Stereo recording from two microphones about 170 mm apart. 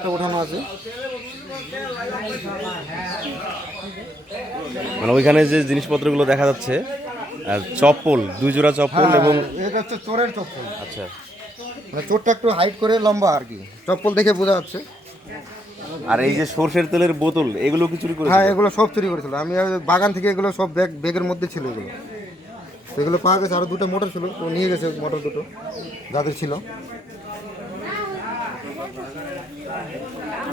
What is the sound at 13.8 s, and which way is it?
Speech, 10° left (ahead or behind).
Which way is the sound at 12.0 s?
50° right (ahead or behind).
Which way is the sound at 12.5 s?
30° right (ahead or behind).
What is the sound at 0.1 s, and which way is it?
Speech, 25° right (ahead or behind).